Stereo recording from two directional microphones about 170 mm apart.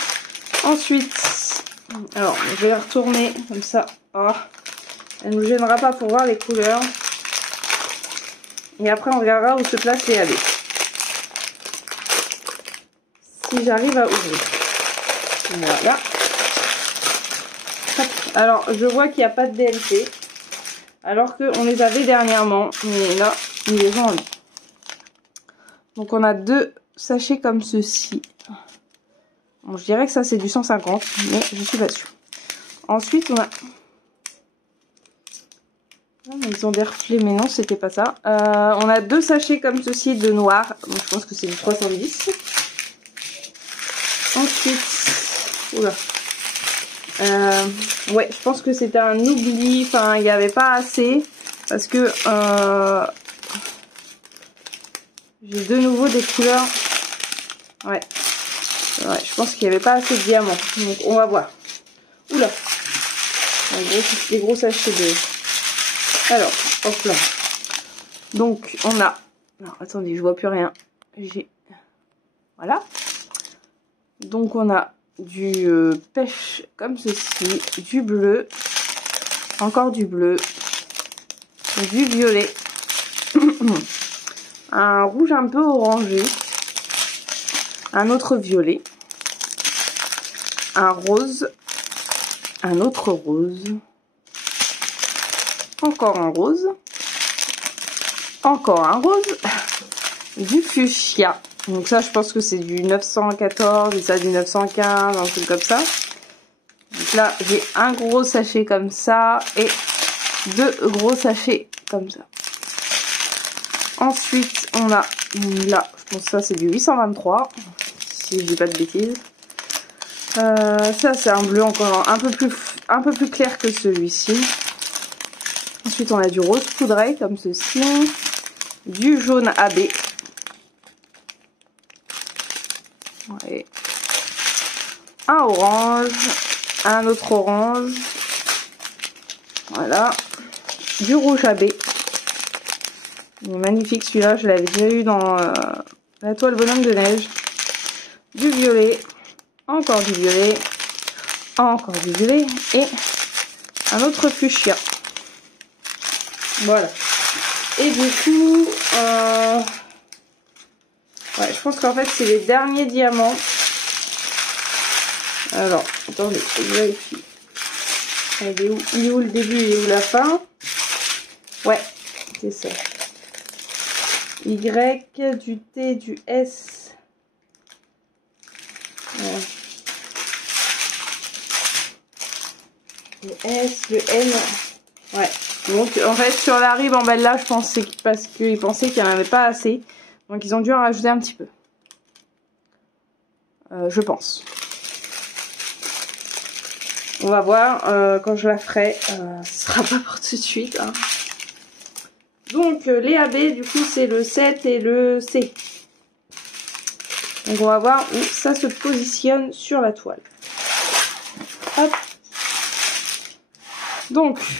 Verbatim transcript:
Ensuite, alors je vais la retourner comme ça. Oh, elle ne nous gênera pas pour voir les couleurs. Et après on regardera où se place les allées. Si j'arrive à ouvrir. Voilà. Alors je vois qu'il n'y a pas de D L P. Alors qu'on les avait dernièrement. Mais là, ils les ont enlevés. Donc on a deux sachets comme ceci. Bon, je dirais que ça c'est du cent cinquante, mais je suis pas sûre. Ensuite on a... Oh, ils ont des reflets, mais non, c'était pas ça. Euh, on a deux sachets comme ceci de noir. Donc, je pense que c'est du trois cent dix. Ensuite... Oula. Euh, ouais, je pense que c'était un oubli. Enfin, il n'y avait pas assez. Parce que... Euh, j'ai de nouveau des couleurs... Ouais. Ouais, je pense qu'il n'y avait pas assez de diamants. Donc, on va voir. Oula. Des gros sachets de... Alors, hop là. Donc, on a... Non, attendez, je vois plus rien. J'ai... Voilà. Donc, on a du euh, pêche comme ceci. Du bleu. Encore du bleu. Du violet. Un rouge un peu orangé. Un autre violet. Un rose. Un autre rose. Encore un rose. Encore un rose. Du fuchsia. Donc ça, je pense que c'est du neuf cent quatorze et ça du neuf cent quinze, un truc comme ça. Donc là, j'ai un gros sachet comme ça et deux gros sachets comme ça. Ensuite, on a là, je pense que ça c'est du huit cent vingt-trois, si je dis pas de bêtises. Euh, ça c'est un bleu encore un peu plus, un peu plus clair que celui-ci. Ensuite, on a du rose poudré comme ceci, du jaune A B. Ouais. Un orange, un autre orange. Voilà. Du rouge A B. Il est magnifique celui-là, je l'avais déjà eu dans euh, la toile bonhomme de neige. Du violet, encore du violet, encore du violet et un autre fuchsia. Voilà. Et du coup, euh... ouais, je pense qu'en fait c'est les derniers diamants. Alors, attendez, je vérifie. Il est où, il est où le début, il est où la fin? Ouais, c'est ça. Y, du T, du S. Ouais. Le S, le N. Ouais. Donc en fait sur la ribambelle là, je pensais parce qu'ils pensaient qu'il n'y en avait pas assez. Donc ils ont dû en rajouter un petit peu. Euh, je pense. On va voir euh, quand je la ferai. Euh, ce sera pas pour tout de suite. Hein. Donc euh, les A B du coup c'est le sept et le C. Donc on va voir où ça se positionne sur la toile. Hop. Donc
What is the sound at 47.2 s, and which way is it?
Speech, 15° left (ahead or behind).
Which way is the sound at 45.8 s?
15° left (ahead or behind).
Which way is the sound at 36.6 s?
25° left (ahead or behind).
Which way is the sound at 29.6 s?
25° left (ahead or behind).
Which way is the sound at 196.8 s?
10° left (ahead or behind).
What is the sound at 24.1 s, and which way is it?
Crumpling, 10° right (ahead or behind).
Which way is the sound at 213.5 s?
5° left (ahead or behind).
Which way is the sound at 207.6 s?
20° left (ahead or behind).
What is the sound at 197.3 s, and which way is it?
Speech, 30° left (ahead or behind).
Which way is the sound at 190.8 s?
15° left (ahead or behind).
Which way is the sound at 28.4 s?
25° left (ahead or behind).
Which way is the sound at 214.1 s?
25° left (ahead or behind).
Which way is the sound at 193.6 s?
15° left (ahead or behind).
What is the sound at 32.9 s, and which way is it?
Speech, 25° left (ahead or behind).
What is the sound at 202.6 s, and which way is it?
Speech, 30° left (ahead or behind).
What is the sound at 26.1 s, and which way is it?
Speech, 20° left (ahead or behind).